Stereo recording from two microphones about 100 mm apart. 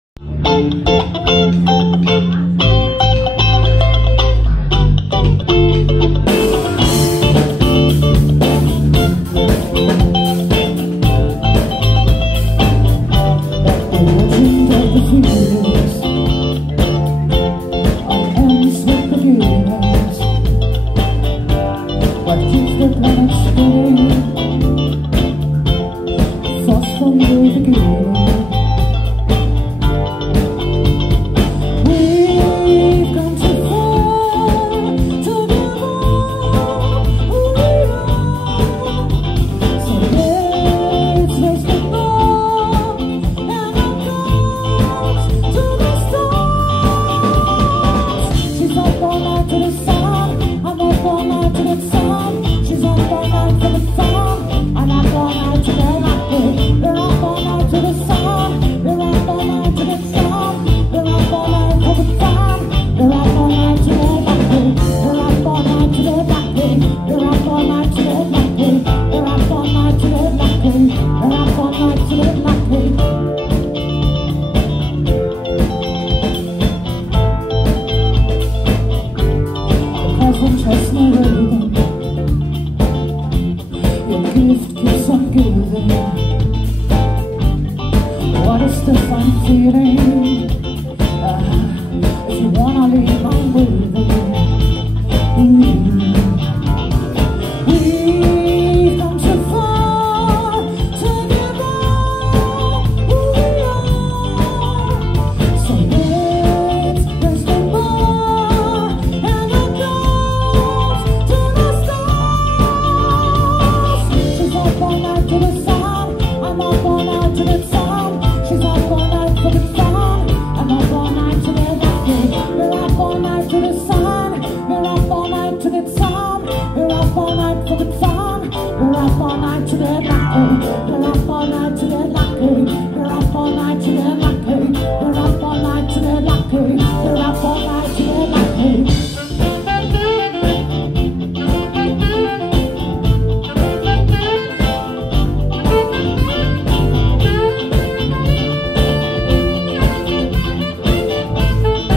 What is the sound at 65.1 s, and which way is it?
Music, 55° left (ahead or behind).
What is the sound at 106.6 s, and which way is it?
Music, 55° left (ahead or behind).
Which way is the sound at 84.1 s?
55° left (ahead or behind).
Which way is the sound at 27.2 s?
55° left (ahead or behind).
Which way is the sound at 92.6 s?
55° left (ahead or behind).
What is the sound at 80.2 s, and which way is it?
Music, 55° left (ahead or behind).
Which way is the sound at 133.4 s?
50° left (ahead or behind).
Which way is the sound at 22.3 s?
55° left (ahead or behind).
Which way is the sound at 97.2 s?
55° left (ahead or behind).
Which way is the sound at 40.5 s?
55° left (ahead or behind).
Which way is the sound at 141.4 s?
55° left (ahead or behind).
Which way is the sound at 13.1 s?
45° left (ahead or behind).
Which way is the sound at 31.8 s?
55° left (ahead or behind).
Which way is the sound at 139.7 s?
55° left (ahead or behind).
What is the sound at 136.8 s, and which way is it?
Music, 55° left (ahead or behind).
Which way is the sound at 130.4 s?
50° left (ahead or behind).